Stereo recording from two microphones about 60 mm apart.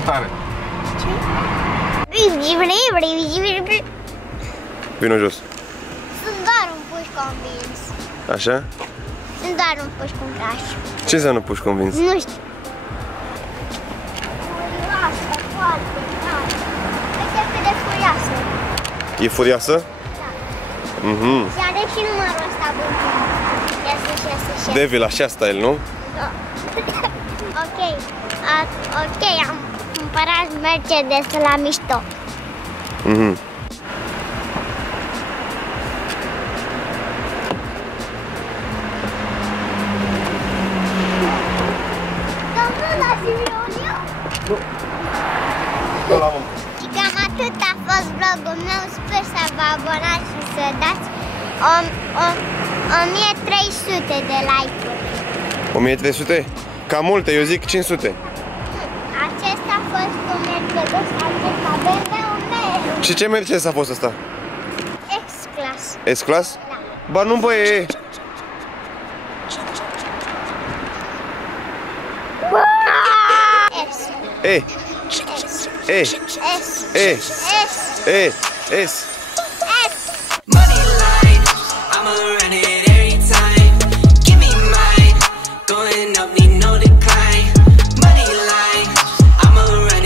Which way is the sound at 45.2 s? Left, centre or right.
Centre.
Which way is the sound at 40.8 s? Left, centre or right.
Centre.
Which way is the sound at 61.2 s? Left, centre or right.
Right.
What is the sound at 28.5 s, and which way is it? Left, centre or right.
Speech, centre.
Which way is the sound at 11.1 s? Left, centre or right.
Centre.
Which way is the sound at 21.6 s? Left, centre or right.
Right.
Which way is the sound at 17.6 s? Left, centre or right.
Centre.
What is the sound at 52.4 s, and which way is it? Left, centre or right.
Vehicle, right.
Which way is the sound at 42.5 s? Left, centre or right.
Left.